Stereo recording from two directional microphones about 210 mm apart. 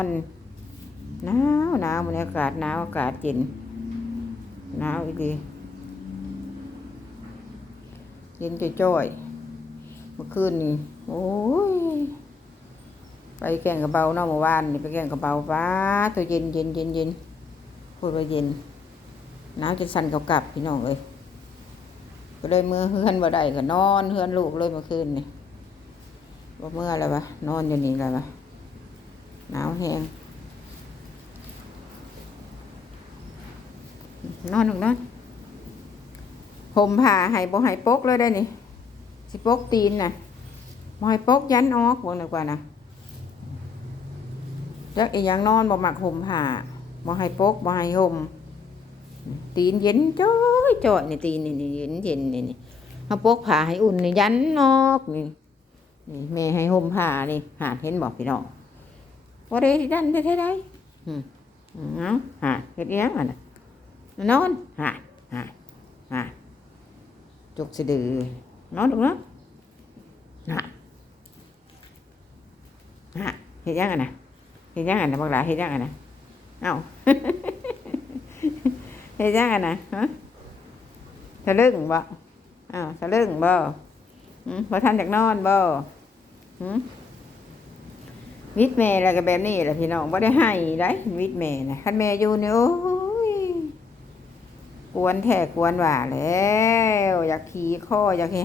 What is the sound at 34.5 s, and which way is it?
Speech, 5° left (ahead or behind).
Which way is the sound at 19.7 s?
25° left (ahead or behind).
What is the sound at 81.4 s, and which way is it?
A woman's voice, 10° left (ahead or behind).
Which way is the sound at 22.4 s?
30° left (ahead or behind).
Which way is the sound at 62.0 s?
5° left (ahead or behind).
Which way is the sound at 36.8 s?
15° left (ahead or behind).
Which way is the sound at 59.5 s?
5° left (ahead or behind).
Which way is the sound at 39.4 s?
20° left (ahead or behind).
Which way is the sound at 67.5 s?
20° left (ahead or behind).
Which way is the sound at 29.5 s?
15° left (ahead or behind).